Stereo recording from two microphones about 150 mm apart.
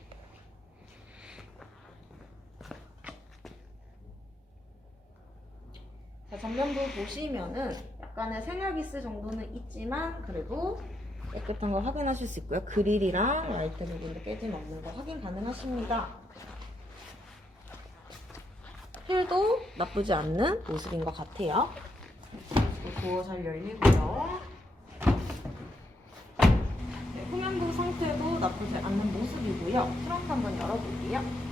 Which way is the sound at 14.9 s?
35° right (ahead or behind).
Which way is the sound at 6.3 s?
Centre (ahead or behind).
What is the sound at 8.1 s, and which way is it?
A woman's voice, 10° right (ahead or behind).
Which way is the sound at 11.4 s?
45° right (ahead or behind).